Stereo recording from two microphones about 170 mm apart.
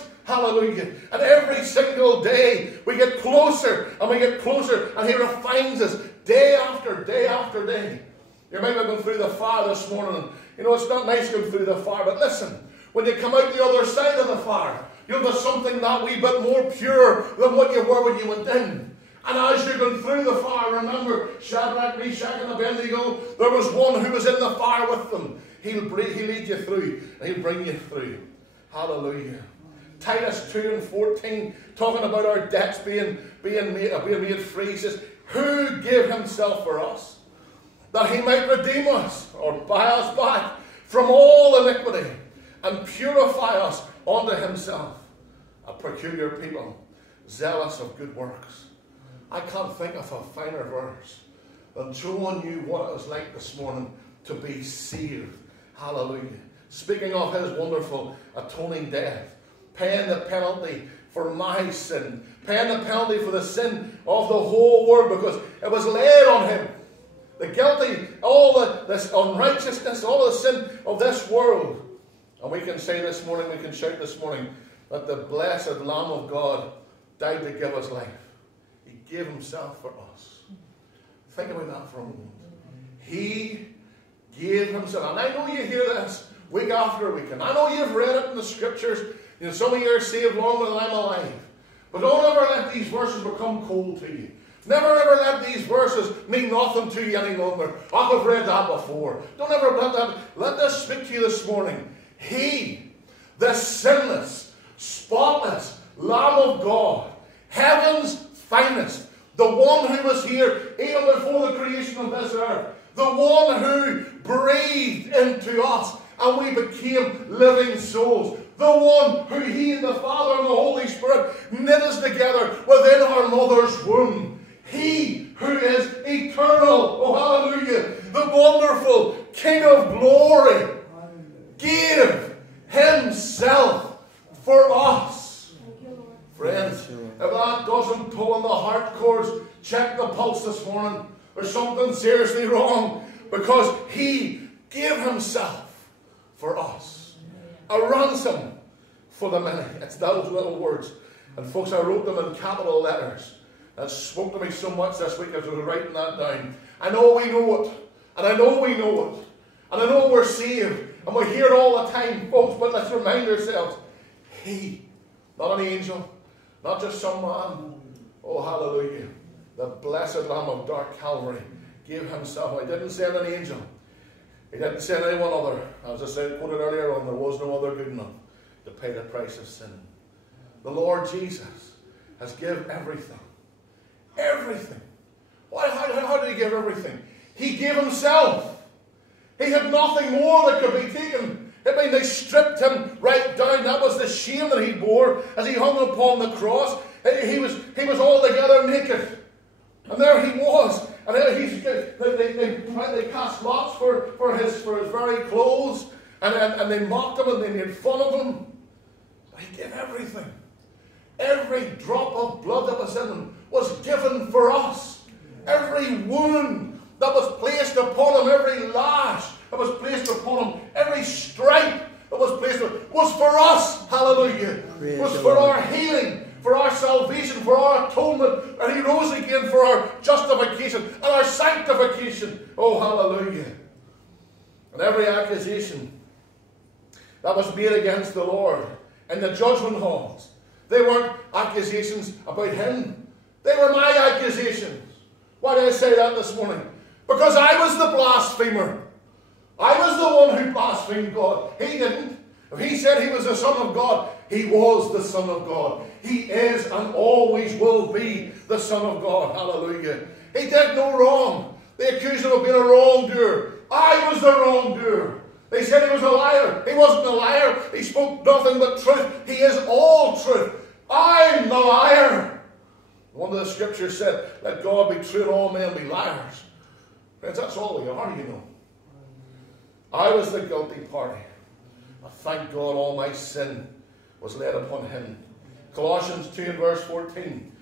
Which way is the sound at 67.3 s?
15° right (ahead or behind).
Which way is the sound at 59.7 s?
15° right (ahead or behind).